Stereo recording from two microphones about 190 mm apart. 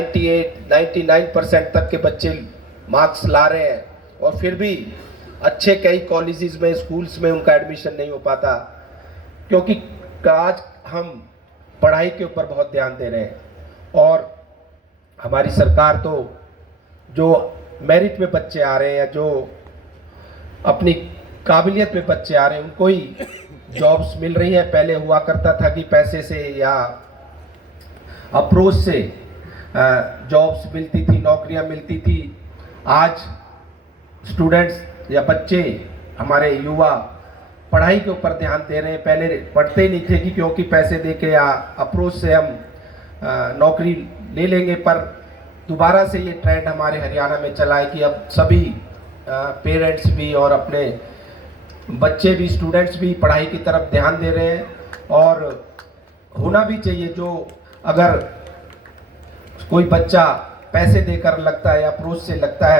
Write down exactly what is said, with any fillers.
अट्ठानवे, निन्यानवे परसेंट तक के बच्चे मार्क्स ला रहे हैं और फिर भी अच्छे कई कॉलेजेस में, स्कूल्स में उनका एडमिशन नहीं हो पाता, क्योंकि आज हम पढ़ाई के ऊपर बहुत ध्यान दे रहे हैं। और हमारी सरकार तो जो मेरिट में बच्चे आ रहे हैं, जो अपनी काबिलियत में बच्चे आ रहे हैं, उनको ही जॉब्स मिल रही है। पहले हुआ करता था कि पैसे से या अप्रोच से जॉब्स मिलती थी, नौकरियां मिलती थी। आज स्टूडेंट्स या बच्चे, हमारे युवा पढ़ाई के ऊपर ध्यान दे रहे हैं। पहले पढ़ते नहीं थे कि क्योंकि पैसे दे के या अप्रोच से हम नौकरी ले लेंगे, पर दोबारा से ये ट्रेंड हमारे हरियाणा में चला है कि अब सभी पेरेंट्स भी और अपने बच्चे भी, स्टूडेंट्स भी पढ़ाई की तरफ ध्यान दे रहे हैं। और होना भी चाहिए, जो अगर कोई बच्चा पैसे देकर लगता है या अप्रोच से लगता है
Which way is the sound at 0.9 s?
45° right (ahead or behind).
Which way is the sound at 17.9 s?
45° right (ahead or behind).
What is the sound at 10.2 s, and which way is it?
Speech, 60° right (ahead or behind).